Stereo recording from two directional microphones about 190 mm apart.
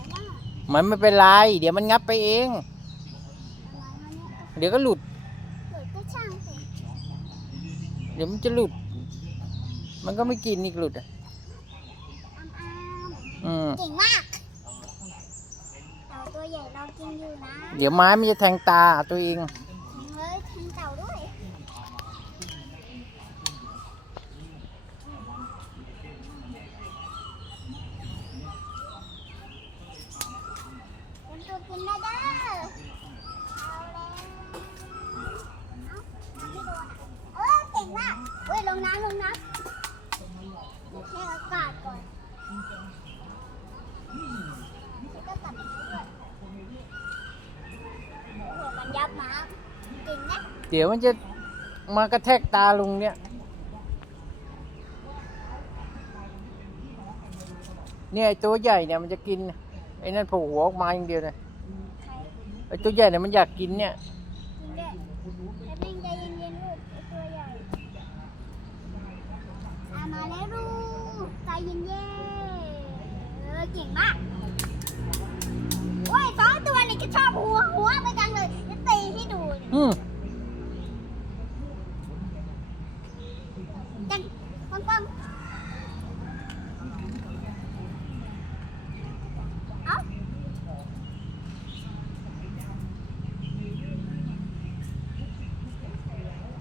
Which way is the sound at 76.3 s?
25° right (ahead or behind).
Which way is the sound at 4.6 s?
10° right (ahead or behind).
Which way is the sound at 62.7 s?
15° right (ahead or behind).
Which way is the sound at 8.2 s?
10° right (ahead or behind).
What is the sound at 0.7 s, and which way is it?
Speech, 10° right (ahead or behind).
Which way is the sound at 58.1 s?
15° right (ahead or behind).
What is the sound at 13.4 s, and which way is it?
Speech, 15° right (ahead or behind).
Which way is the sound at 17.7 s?
20° right (ahead or behind).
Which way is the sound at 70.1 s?
20° right (ahead or behind).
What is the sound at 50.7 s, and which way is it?
Speech, 15° right (ahead or behind).